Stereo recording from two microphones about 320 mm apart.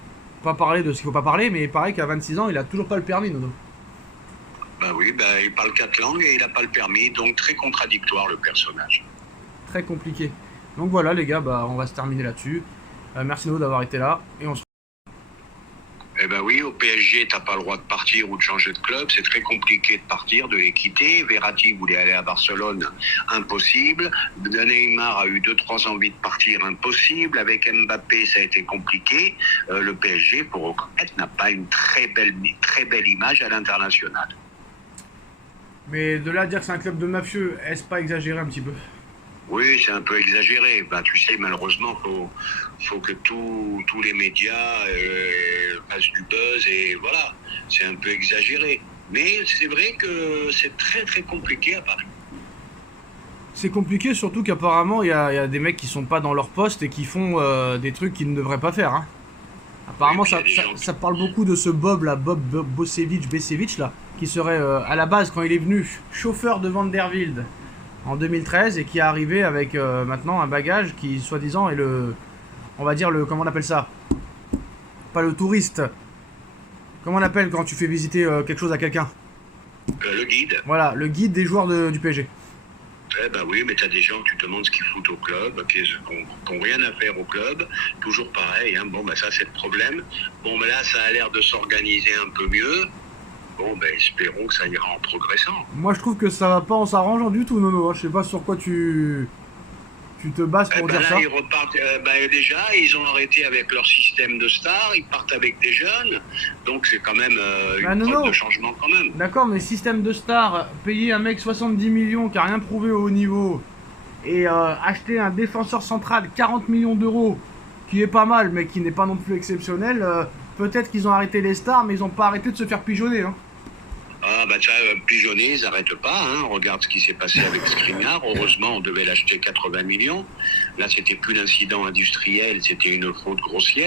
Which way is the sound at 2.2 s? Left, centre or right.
Centre.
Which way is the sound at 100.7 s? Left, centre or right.
Right.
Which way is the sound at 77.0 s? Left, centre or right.
Centre.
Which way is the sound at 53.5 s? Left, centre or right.
Centre.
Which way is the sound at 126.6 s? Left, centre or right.
Centre.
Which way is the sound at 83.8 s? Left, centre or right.
Right.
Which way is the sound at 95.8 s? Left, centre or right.
Centre.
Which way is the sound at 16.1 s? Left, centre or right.
Centre.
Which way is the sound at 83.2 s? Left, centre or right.
Right.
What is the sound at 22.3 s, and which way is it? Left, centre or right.
Speech, centre.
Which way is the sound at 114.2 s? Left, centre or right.
Centre.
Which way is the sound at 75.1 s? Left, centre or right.
Centre.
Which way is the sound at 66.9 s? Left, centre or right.
Centre.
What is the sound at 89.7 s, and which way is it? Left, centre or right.
A man's voice, right.